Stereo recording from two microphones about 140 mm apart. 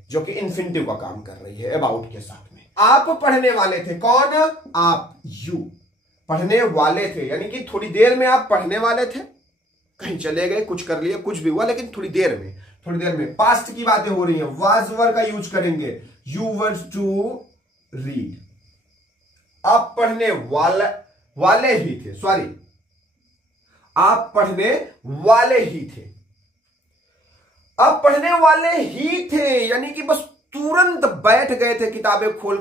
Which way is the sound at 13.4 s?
25° left (ahead or behind).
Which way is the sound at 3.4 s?
20° left (ahead or behind).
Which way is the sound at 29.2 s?
15° right (ahead or behind).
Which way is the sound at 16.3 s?
20° left (ahead or behind).